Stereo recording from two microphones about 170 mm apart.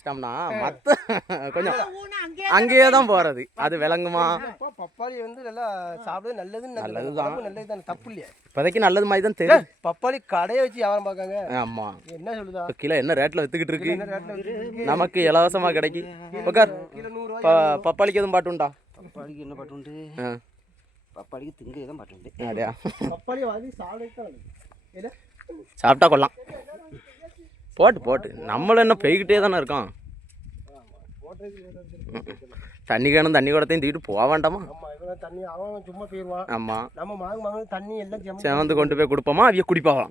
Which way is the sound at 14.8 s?
15° right (ahead or behind).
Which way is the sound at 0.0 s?
20° right (ahead or behind).